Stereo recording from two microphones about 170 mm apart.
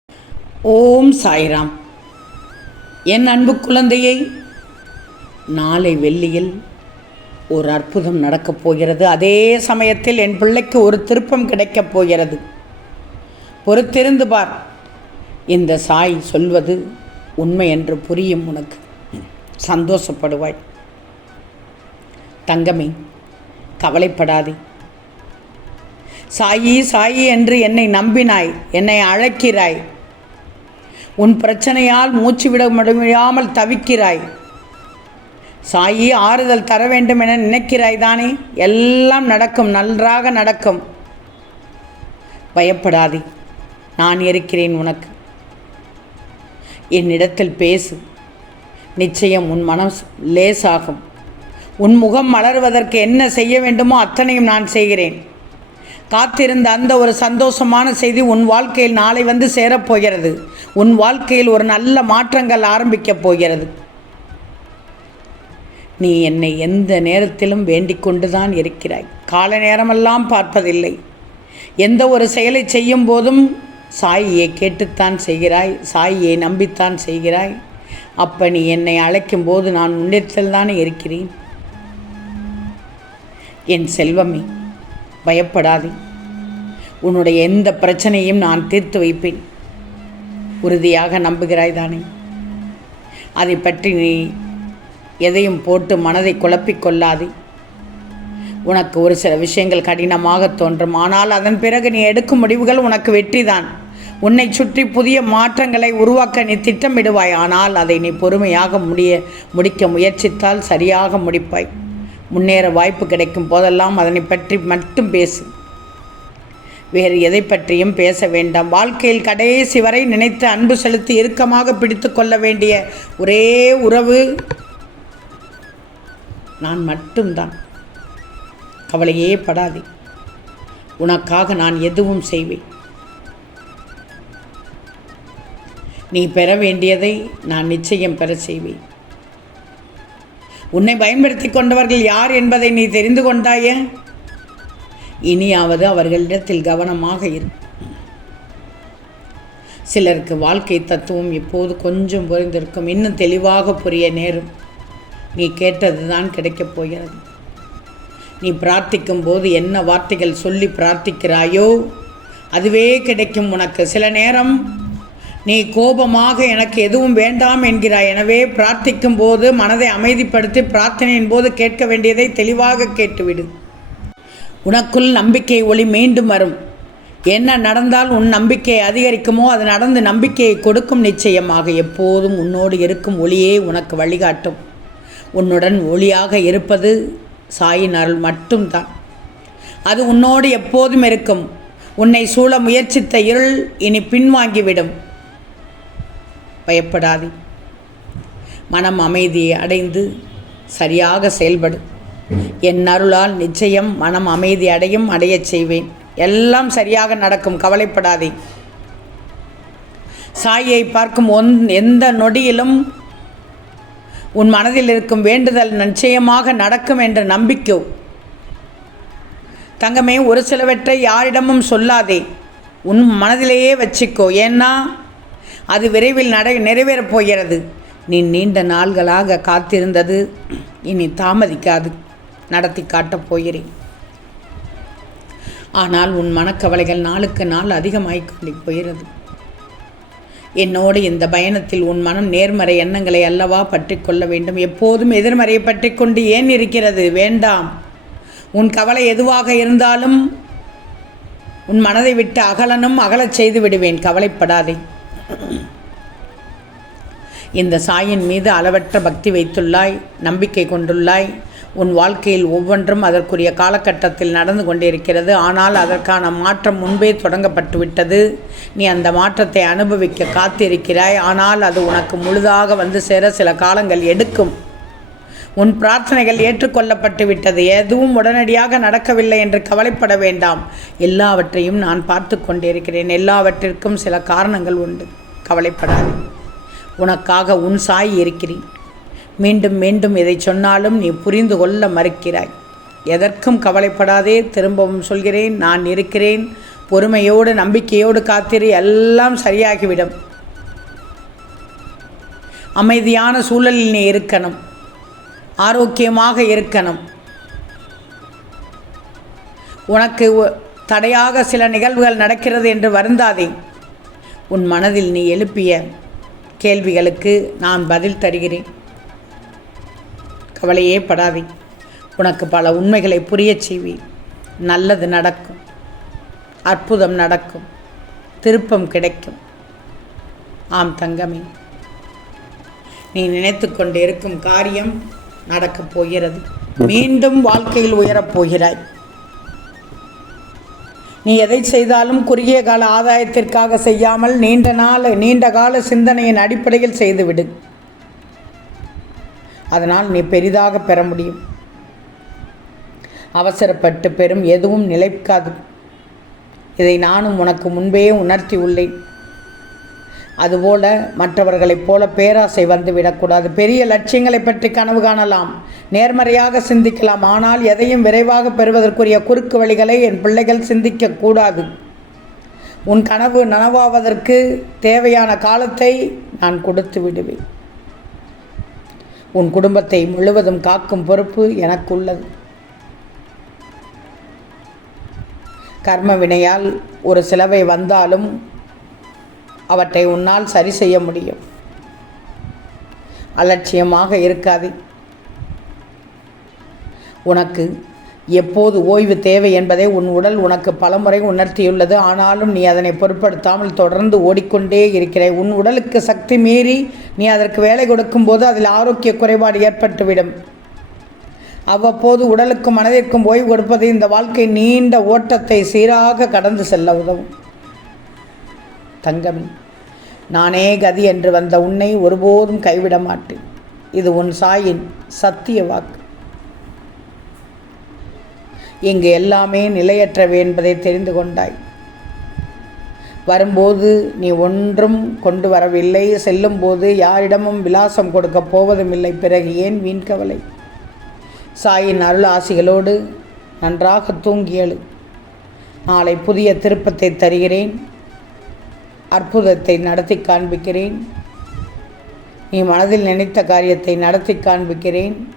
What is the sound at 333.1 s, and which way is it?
Speech, 45° left (ahead or behind).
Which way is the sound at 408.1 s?
65° left (ahead or behind).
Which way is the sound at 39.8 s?
55° left (ahead or behind).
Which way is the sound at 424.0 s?
60° left (ahead or behind).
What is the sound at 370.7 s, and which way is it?
A woman's voice, 60° left (ahead or behind).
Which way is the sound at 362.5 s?
60° left (ahead or behind).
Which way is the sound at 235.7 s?
40° left (ahead or behind).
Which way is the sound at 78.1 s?
40° left (ahead or behind).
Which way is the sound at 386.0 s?
35° left (ahead or behind).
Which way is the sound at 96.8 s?
35° left (ahead or behind).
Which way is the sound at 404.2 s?
60° left (ahead or behind).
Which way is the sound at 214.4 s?
40° left (ahead or behind).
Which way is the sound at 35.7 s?
35° left (ahead or behind).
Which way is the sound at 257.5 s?
40° left (ahead or behind).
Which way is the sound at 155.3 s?
45° left (ahead or behind).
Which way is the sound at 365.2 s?
65° left (ahead or behind).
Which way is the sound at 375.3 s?
40° left (ahead or behind).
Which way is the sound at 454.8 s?
50° left (ahead or behind).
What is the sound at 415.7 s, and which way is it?
Speech, 60° left (ahead or behind).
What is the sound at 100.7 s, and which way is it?
Speech, 50° left (ahead or behind).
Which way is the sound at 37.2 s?
45° left (ahead or behind).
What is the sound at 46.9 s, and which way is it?
A woman's voice, 45° left (ahead or behind).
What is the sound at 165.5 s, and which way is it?
Speech, 40° left (ahead or behind).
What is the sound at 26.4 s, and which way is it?
A woman's voice, 35° left (ahead or behind).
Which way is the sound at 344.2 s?
65° left (ahead or behind).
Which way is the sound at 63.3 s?
45° left (ahead or behind).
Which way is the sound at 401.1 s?
40° left (ahead or behind).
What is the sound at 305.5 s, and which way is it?
Speech, 40° left (ahead or behind).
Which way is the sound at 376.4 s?
60° left (ahead or behind).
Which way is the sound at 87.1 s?
40° left (ahead or behind).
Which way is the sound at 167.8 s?
45° left (ahead or behind).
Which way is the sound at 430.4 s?
60° left (ahead or behind).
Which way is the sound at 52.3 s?
45° left (ahead or behind).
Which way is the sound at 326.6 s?
40° left (ahead or behind).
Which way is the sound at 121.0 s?
35° left (ahead or behind).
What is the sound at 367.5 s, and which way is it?
A woman's voice, 35° left (ahead or behind).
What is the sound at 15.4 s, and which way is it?
A man's voice, 30° left (ahead or behind).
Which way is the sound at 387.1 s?
60° left (ahead or behind).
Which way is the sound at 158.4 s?
45° left (ahead or behind).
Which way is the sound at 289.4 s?
45° left (ahead or behind).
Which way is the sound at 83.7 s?
40° left (ahead or behind).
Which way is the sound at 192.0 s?
40° left (ahead or behind).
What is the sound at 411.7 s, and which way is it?
Speech, 60° left (ahead or behind).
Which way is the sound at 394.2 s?
60° left (ahead or behind).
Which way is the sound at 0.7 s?
30° left (ahead or behind).